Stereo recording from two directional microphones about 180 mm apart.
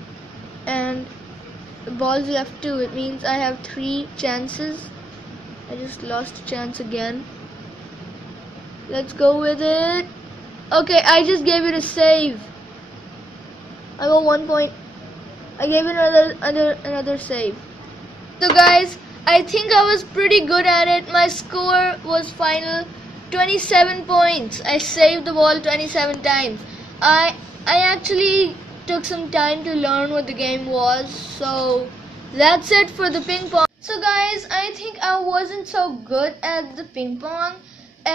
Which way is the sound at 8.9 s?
5° left (ahead or behind).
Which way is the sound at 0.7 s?
5° left (ahead or behind).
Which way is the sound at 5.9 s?
10° left (ahead or behind).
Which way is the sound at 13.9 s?
20° left (ahead or behind).